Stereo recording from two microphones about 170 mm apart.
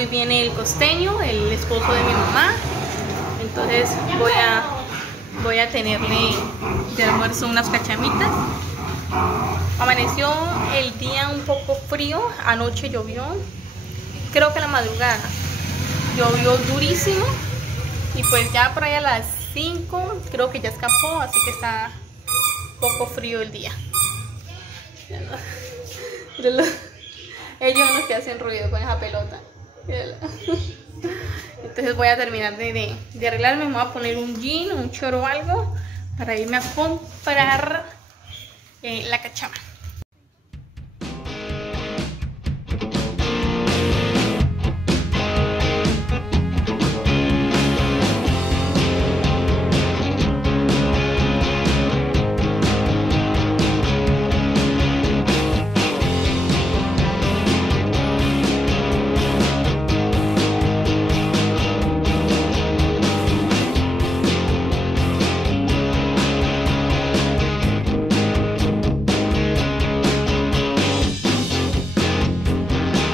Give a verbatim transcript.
Viene el costeño, el esposo de mi mamá, entonces voy a, voy a tenerle de almuerzo unas cachamitas. Amaneció el día un poco frío, anoche llovió, creo que la madrugada llovió durísimo y pues ya por ahí a las cinco creo que ya escapó, así que está un poco frío el día. Ellos son los que hacen ruido con esa pelota. Entonces voy a terminar de, de, de arreglarme. Me voy a poner un jean, un short o algo para irme a comprar eh, la cachama.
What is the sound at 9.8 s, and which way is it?
A woman's voice, 5° left (ahead or behind).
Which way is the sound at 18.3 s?
5° left (ahead or behind).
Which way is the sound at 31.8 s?
Centre (ahead or behind).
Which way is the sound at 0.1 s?
15° left (ahead or behind).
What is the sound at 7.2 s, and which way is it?
A woman's voice, centre (ahead or behind).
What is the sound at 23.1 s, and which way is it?
A woman's voice, 5° left (ahead or behind).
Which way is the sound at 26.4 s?
20° right (ahead or behind).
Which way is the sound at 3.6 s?
10° left (ahead or behind).